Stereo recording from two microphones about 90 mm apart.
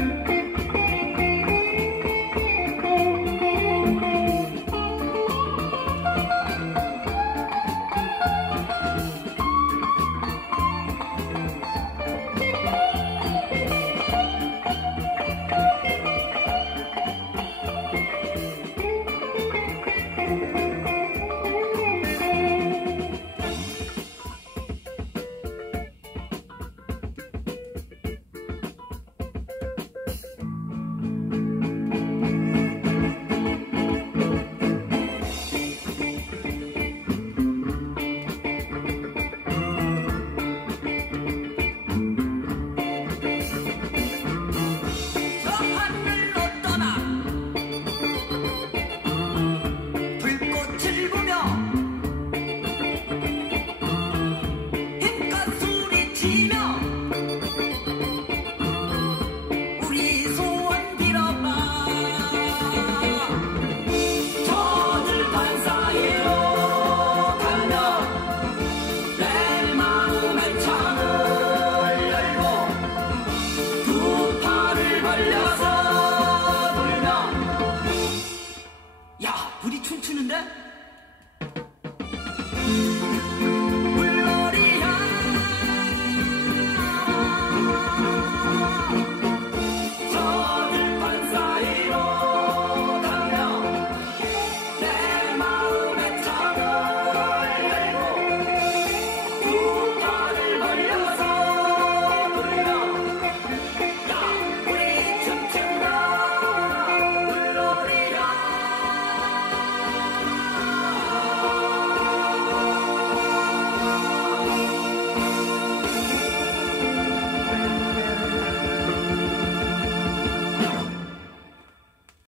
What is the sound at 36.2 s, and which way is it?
Music, 25° right (ahead or behind).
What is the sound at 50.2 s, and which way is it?
Music, 30° right (ahead or behind).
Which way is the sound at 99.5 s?
25° right (ahead or behind).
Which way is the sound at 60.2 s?
30° right (ahead or behind).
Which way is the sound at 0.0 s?
30° right (ahead or behind).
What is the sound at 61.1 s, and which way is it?
Music, 30° right (ahead or behind).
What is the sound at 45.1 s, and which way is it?
Music, 35° right (ahead or behind).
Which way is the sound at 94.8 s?
25° right (ahead or behind).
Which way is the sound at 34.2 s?
40° right (ahead or behind).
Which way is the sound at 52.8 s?
30° right (ahead or behind).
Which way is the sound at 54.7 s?
30° right (ahead or behind).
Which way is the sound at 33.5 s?
30° right (ahead or behind).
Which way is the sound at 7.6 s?
30° right (ahead or behind).